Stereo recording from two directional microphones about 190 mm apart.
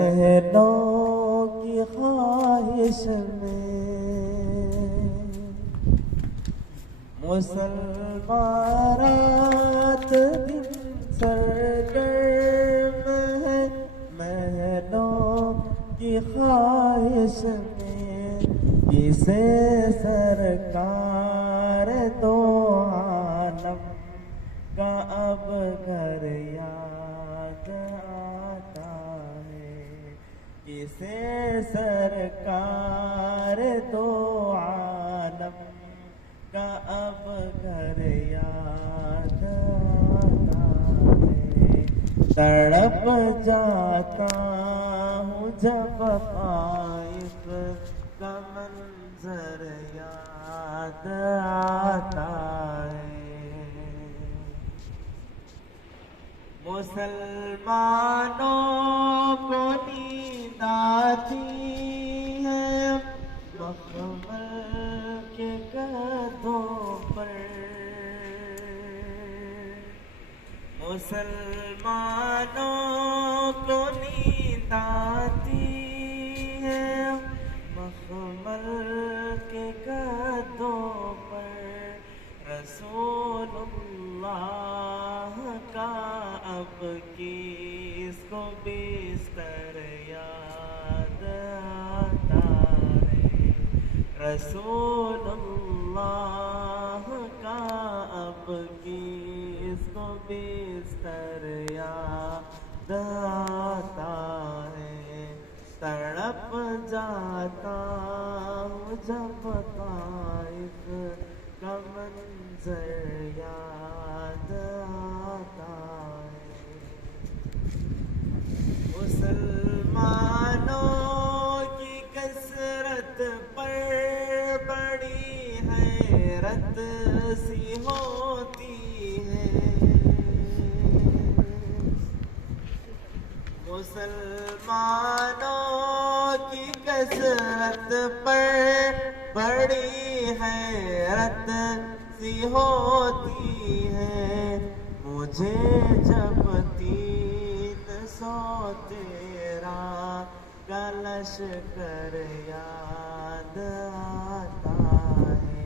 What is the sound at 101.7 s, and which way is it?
Mantra, 20° right (ahead or behind).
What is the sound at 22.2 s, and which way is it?
Music, 30° right (ahead or behind).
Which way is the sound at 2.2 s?
30° right (ahead or behind).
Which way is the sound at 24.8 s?
35° right (ahead or behind).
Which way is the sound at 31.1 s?
45° right (ahead or behind).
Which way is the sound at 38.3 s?
40° right (ahead or behind).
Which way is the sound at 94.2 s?
20° right (ahead or behind).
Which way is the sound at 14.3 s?
35° right (ahead or behind).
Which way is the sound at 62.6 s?
25° left (ahead or behind).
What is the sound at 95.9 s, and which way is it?
Music, 10° right (ahead or behind).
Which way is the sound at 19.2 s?
45° right (ahead or behind).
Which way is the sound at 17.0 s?
35° right (ahead or behind).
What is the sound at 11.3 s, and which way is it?
Music, 35° right (ahead or behind).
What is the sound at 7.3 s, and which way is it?
A man's voice, 40° right (ahead or behind).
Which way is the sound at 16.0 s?
35° right (ahead or behind).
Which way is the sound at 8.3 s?
40° right (ahead or behind).